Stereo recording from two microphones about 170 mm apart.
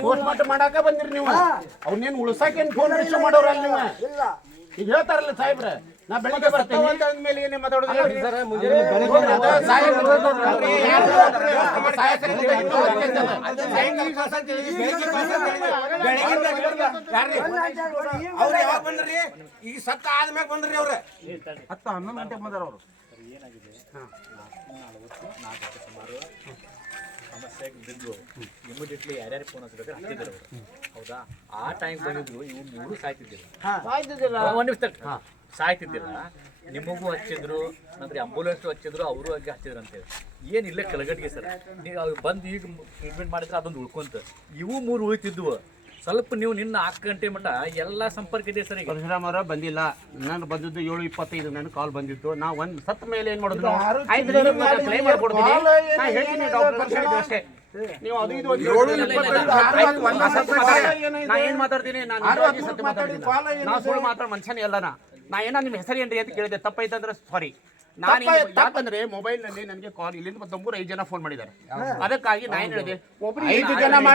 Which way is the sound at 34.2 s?
10° right (ahead or behind).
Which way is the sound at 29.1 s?
10° right (ahead or behind).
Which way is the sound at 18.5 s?
20° left (ahead or behind).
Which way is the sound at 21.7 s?
Centre (ahead or behind).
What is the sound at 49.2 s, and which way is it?
Speech, 10° left (ahead or behind).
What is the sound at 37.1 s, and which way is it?
Speech, 10° right (ahead or behind).